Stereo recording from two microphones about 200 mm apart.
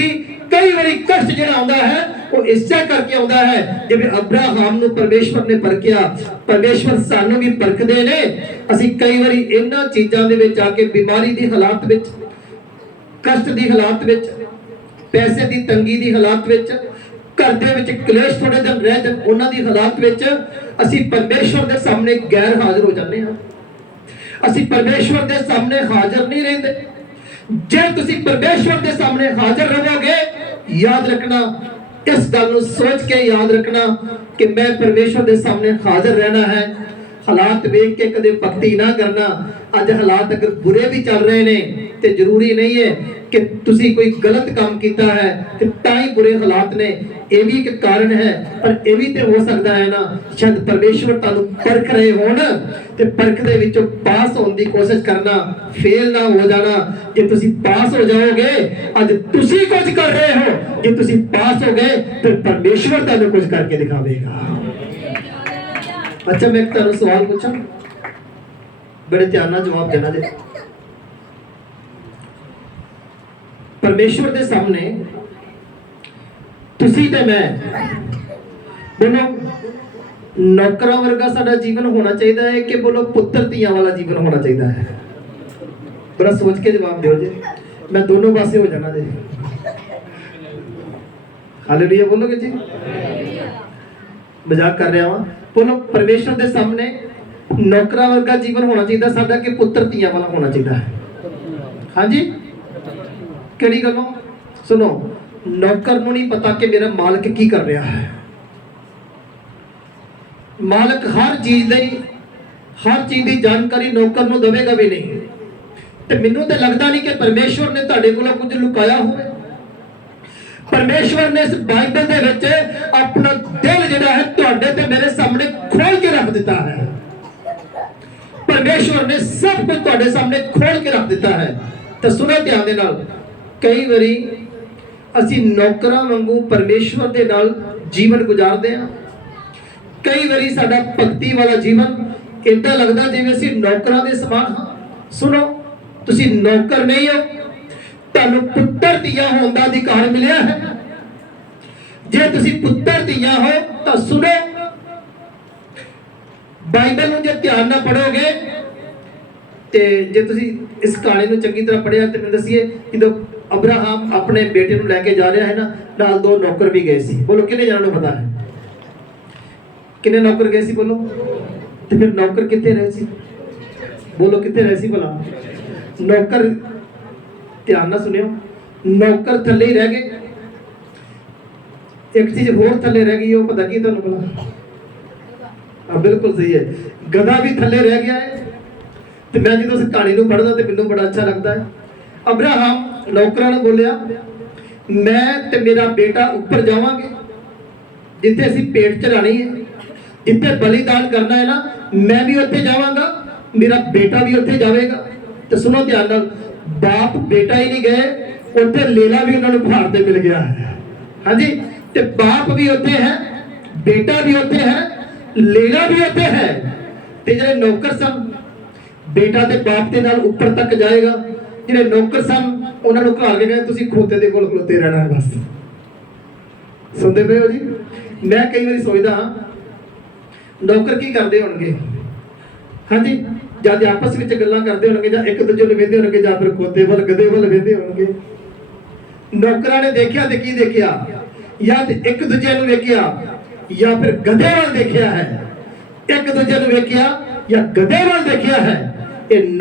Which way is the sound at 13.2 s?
55° left (ahead or behind).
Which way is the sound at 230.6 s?
55° left (ahead or behind).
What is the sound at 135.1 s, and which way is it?
Speech, 55° left (ahead or behind).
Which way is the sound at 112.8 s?
55° left (ahead or behind).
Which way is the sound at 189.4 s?
55° left (ahead or behind).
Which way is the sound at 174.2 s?
50° left (ahead or behind).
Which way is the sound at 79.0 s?
55° left (ahead or behind).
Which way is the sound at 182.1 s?
50° left (ahead or behind).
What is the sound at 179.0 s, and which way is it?
A man's voice, 55° left (ahead or behind).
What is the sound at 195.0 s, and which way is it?
A man's voice, 50° left (ahead or behind).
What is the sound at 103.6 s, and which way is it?
A man's voice, 50° left (ahead or behind).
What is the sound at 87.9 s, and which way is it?
Speech, 55° left (ahead or behind).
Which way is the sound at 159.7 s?
50° left (ahead or behind).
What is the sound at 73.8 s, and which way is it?
Speech, 55° left (ahead or behind).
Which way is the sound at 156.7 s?
55° left (ahead or behind).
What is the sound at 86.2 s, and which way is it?
Speech, 55° left (ahead or behind).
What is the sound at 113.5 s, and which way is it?
Speech, 55° left (ahead or behind).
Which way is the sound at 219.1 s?
55° left (ahead or behind).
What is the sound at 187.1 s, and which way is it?
A man's voice, 55° left (ahead or behind).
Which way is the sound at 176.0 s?
55° left (ahead or behind).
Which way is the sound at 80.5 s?
55° left (ahead or behind).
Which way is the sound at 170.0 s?
55° left (ahead or behind).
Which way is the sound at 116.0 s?
55° left (ahead or behind).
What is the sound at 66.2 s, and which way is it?
A man's voice, 50° left (ahead or behind).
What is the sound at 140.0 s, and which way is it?
Speech, 55° left (ahead or behind).